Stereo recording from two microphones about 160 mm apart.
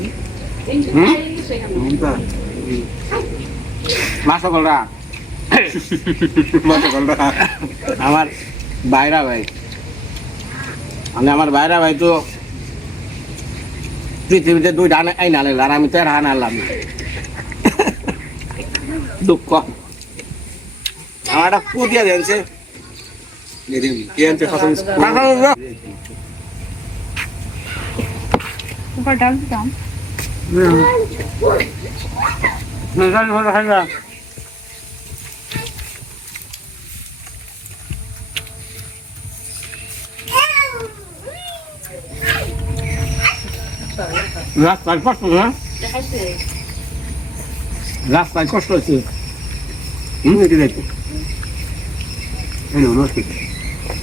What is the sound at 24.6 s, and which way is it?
A man's voice, 20° right (ahead or behind).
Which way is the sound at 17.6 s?
15° right (ahead or behind).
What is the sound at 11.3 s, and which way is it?
Speech, 25° right (ahead or behind).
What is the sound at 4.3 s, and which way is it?
Speech, 20° right (ahead or behind).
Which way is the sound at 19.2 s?
15° right (ahead or behind).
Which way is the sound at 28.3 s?
5° right (ahead or behind).